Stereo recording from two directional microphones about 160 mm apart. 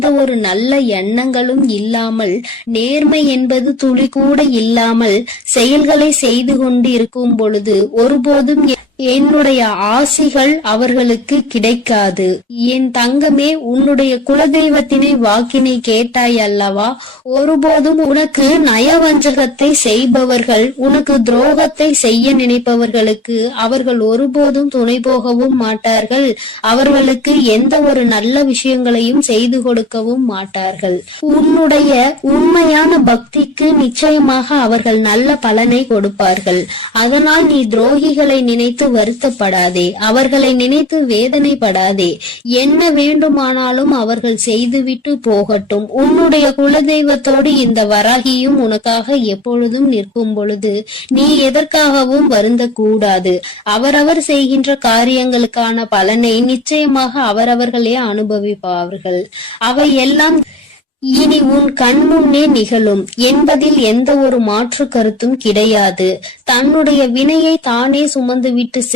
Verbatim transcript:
ஒரு நல்ல எண்ணங்களும் இல்லாமல், நேர்மை என்பது துளி கூட இல்லாமல் செயல்களை செய்து கொண்டு இருக்கும் பொழுது ஒருபோதும் என்னுடைய ஆசிகள் அவர்களுக்கு கிடைக்காது. என் தங்கமே, உன்னுடைய குலதெய்வத்தினை வாக்கினை கேட்டாய் அல்லவா? ஒருபோதும் உனக்கு நயவஞ்சகத்தை செய்பவர்கள், உனக்கு துரோகத்தை செய்ய நினைப்பவர்களுக்கு அவர்கள் ஒருபோதும் துணை போகவும் மாட்டார்கள். அவர்களுக்கு எந்த ஒரு நல்ல விஷயங்களையும் செய்து கொடுக்கவும் மாட்டார்கள். உன்னுடைய உண்மையான பக்திக்கு நிச்சயமாக அவர்கள் நல்ல பலனை கொடுப்பார்கள். அதனால் நீ துரோகிகளை நினைத்து வருத்தப்படாதே, அவர்களை நினைத்து வேதனைப்படாதே. என்ன வேண்டுமானாலும் அவர்கள் செய்துவிட்டு போகட்டும். உன்னுடைய குலதெய்வத்தோடு இந்த வராகியும் உனக்காக எப்பொழுதும் நிற்கும் பொழுது நீ எதற்காகவும் வருந்த கூடாது. அவரவர் செய்கின்ற காரியங்களுக்கான பலனை நிச்சயமாக அவரவர்களே அனுபவிப்பார்கள். அவை எல்லாம் இனி உன் கண் முன்னே நிகழும் என்பதில் எந்த ஒரு மாற்று கருத்தும் கிடையாது. தன்னுடைய வினையை தானே சுமந்து விட்டு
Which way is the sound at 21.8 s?
35° left (ahead or behind).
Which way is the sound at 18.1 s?
35° left (ahead or behind).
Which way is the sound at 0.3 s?
35° left (ahead or behind).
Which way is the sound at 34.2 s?
35° left (ahead or behind).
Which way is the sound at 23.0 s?
35° left (ahead or behind).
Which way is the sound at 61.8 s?
35° left (ahead or behind).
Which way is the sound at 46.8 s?
35° left (ahead or behind).